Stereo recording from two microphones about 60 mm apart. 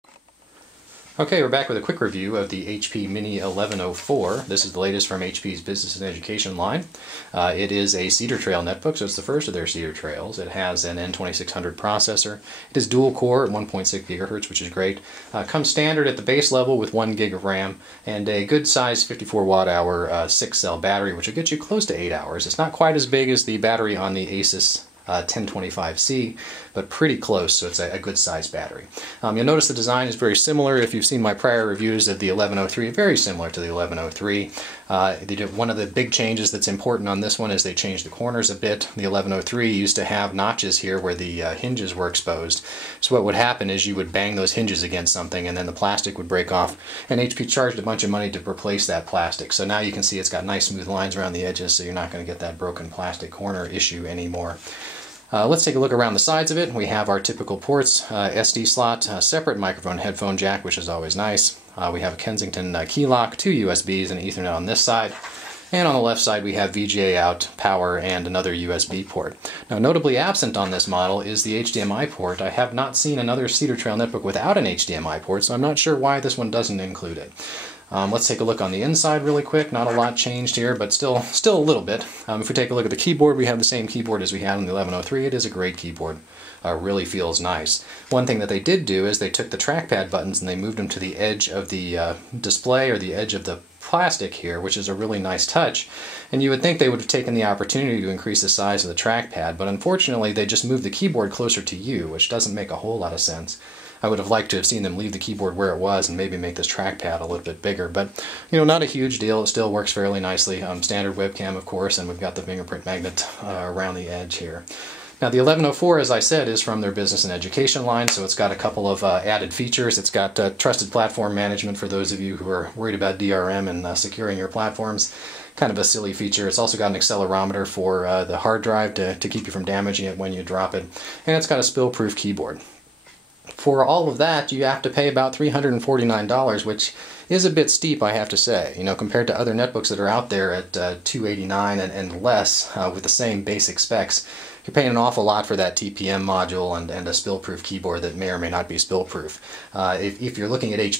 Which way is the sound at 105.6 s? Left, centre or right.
Right.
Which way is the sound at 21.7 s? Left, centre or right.
Right.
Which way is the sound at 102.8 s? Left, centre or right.
Right.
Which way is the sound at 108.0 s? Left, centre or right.
Right.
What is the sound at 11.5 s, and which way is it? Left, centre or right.
Speech, right.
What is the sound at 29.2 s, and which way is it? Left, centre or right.
Speech, right.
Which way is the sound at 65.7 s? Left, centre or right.
Right.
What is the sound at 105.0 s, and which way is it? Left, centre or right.
Speech, right.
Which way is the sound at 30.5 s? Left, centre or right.
Right.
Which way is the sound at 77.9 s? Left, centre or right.
Right.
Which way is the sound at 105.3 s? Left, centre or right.
Right.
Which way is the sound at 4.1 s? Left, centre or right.
Right.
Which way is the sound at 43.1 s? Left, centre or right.
Right.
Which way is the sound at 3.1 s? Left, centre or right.
Right.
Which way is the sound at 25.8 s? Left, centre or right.
Right.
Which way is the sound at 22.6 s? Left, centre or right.
Right.